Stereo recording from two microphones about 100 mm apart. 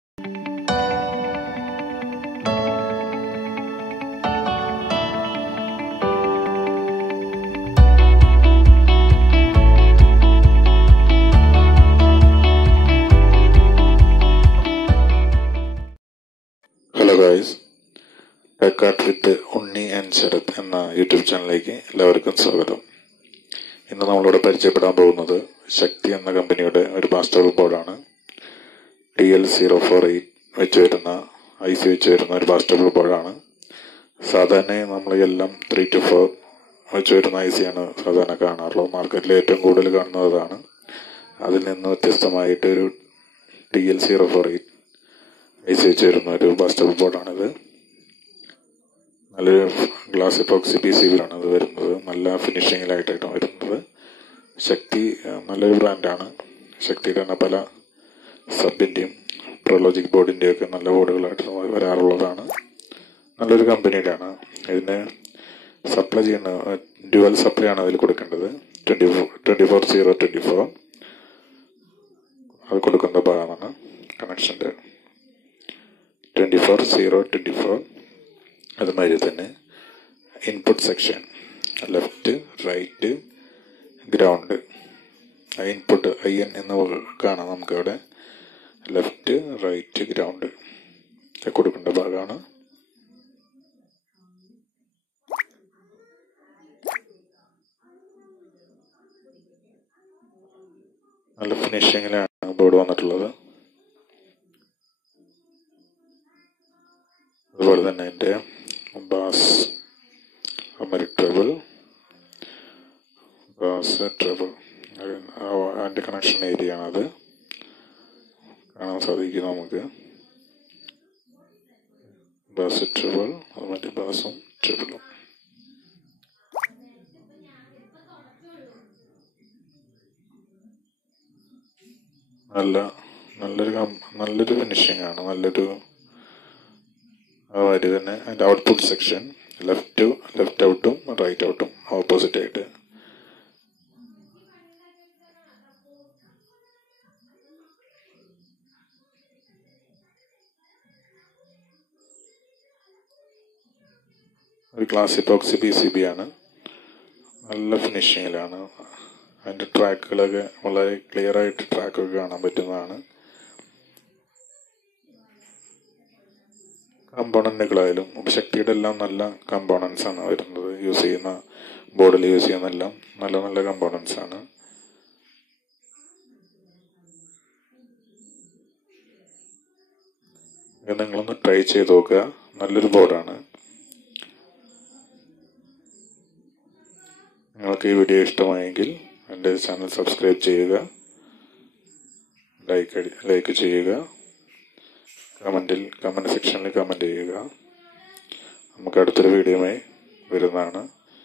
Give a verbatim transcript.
Hello guys, A Cut with Unni and Sharath എന്ന YouTube ചാനലിലേക്ക് എല്ലാവർക്കും സ്വാഗതം. ഇന്ന് നമ്മളിവിടെ പരിചയപ്പെടാൻ പോകുന്നത് ശക്തി എന്ന കമ്പനിയുടെ ഒരു ബാസ്റ്റബിൾ ബോർഡാണ്. D L zero four eight വെച്ച് വരുന്ന ഐ സി വെച്ച് വരുന്ന ഒരു ബാസ്റ്റബിൾ ബോർഡാണ്. സാധാരണ നമ്മൾ എല്ലാം ത്രീ ടു ഫോർ വെച്ച് വരുന്ന ഐ സിയാണ് സാധാരണ കാണാറുള്ളത്. മാർക്കറ്റിൽ ഏറ്റവും കൂടുതൽ കാണുന്നത് അതാണ്. അതിൽ നിന്ന് വ്യത്യസ്തമായിട്ട് ഒരു D L zero four eight I C വെച്ച് വരുന്ന ഒരു ബാസ്റ്റബിൾ ബോർഡാണിത്. നല്ലൊരു ഗ്ലാസ് എപ്പോക്സി പി സി ബിയിലാണ് ഇത് വരുന്നത്. നല്ല ഫിനിഷിങ്ങിലായിട്ടാണ് വരുന്നത്. ശക്തി നല്ലൊരു ബ്രാൻഡാണ്. ശക്തിയുടെ തന്നെ പല സബിന്റെയും പ്രൊലോജിക് ബോർഡിന്റെയും ഒക്കെ നല്ല ബോർഡുകളായിട്ട് വരാറുള്ളതാണ്. നല്ലൊരു കമ്പനിയുടെയാണ്. ഇതിന് സപ്ലൈ ചെയ്യുന്ന ഡ്യുവൽ സപ്ലൈ ആണ് അതിൽ കൊടുക്കേണ്ടത്. Twenty four twenty four zero twenty four അത് കൊടുക്കുന്ന ഭാഗമാണ് കണക്ഷന്റെ. Twenty four zero twenty four അതുമാതിരി തന്നെ input section left right ground input I N എന്ന് കാണാം നമുക്ക് അവിടെ. ലെഫ്റ്റ് റൈറ്റ് ഗ്രൗണ്ട് കൊടുക്കേണ്ട ഭാഗമാണ്. നല്ല ഫിനിഷിങ്ങിലാണ് ബോർഡ് വന്നിട്ടുള്ളത്. അതുപോലെ തന്നെ അതിന്റെ ബാസ് അമരി ട്രബിൾ ബാസ് ട്രബിൾ അതിന്റെ കണക്ഷൻ ഏരിയ ആണത് കാണാൻ സാധിക്കും നമുക്ക്. ബാസ് ട്രബിൾ അതുമാതിരി ബാസും ട്രബിളും നല്ല നല്ലൊരു നല്ലൊരു ഫിനിഷിംഗ് ആണ്. നല്ലൊരു അതുമാതിരി തന്നെ അതിന്റെ output section left left ഔട്ടും right ഔട്ടും opposite ആയിട്ട് ഒരു glass epoxy P C B ആണ്. നല്ല ഫിനിഷിങ്ങിലാണ്. അതിന്റെ ട്രാക്കുകളൊക്കെ വളരെ ക്ലിയർ ആയിട്ട് ട്രാക്കൊക്കെ കാണാൻ പറ്റുന്നതാണ്. കമ്പോണന്റുകളായാലും ശക്തിയുടെ എല്ലാം നല്ല കമ്പോണൻസ് ആണ് വരുന്നത്. യൂസ് ചെയ്യുന്ന ബോർഡിൽ യൂസ് ചെയ്യുന്ന എല്ലാം നല്ല നല്ല കമ്പോണൻസ് ആണ്. നിങ്ങളൊന്ന് ട്രൈ ചെയ്ത് നോക്കുക. നല്ലൊരു ബോർഡാണ്. നിങ്ങൾക്ക് ഈ വീഡിയോ ഇഷ്ടമായെങ്കിൽ എൻ്റെ ചാനൽ സബ്സ്ക്രൈബ് ചെയ്യുക, ലൈക്ക് ലൈക്ക് ചെയ്യുക, കമന്റിൽ കമന്റ് സെക്ഷനിൽ കമന്റ് ചെയ്യുക. നമുക്ക് അടുത്തൊരു വീഡിയോയുമായി വരുന്നതാണ്.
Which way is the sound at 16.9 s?
35° left (ahead or behind).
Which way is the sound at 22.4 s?
30° left (ahead or behind).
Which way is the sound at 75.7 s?
25° left (ahead or behind).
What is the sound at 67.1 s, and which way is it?
Speech, 30° left (ahead or behind).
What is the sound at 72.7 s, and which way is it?
A man's voice, 25° left (ahead or behind).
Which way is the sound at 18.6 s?
30° left (ahead or behind).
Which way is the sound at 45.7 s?
25° left (ahead or behind).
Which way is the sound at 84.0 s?
25° left (ahead or behind).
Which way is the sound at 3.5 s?
Centre (ahead or behind).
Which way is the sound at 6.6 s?
Centre (ahead or behind).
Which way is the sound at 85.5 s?
25° left (ahead or behind).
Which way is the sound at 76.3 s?
25° left (ahead or behind).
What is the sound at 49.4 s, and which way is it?
Speech, 20° left (ahead or behind).